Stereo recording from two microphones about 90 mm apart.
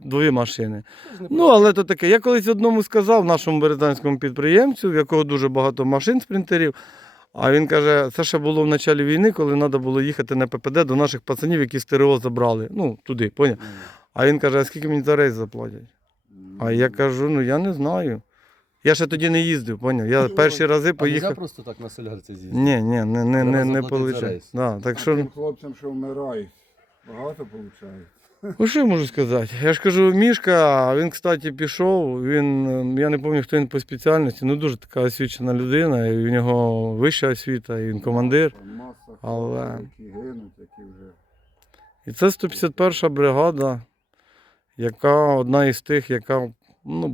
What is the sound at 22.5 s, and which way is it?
Speech, 40° right (ahead or behind).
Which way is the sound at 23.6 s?
45° right (ahead or behind).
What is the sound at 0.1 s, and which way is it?
Speech, 90° right.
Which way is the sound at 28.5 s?
80° right.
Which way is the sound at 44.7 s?
70° right (ahead or behind).